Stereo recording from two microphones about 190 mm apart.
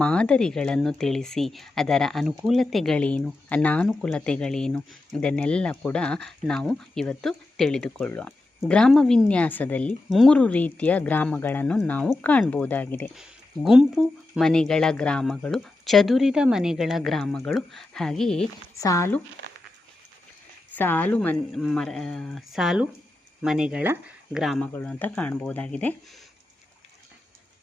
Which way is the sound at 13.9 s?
Centre (ahead or behind).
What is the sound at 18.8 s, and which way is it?
Speech, 15° left (ahead or behind).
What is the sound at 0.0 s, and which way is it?
Speech, 5° left (ahead or behind).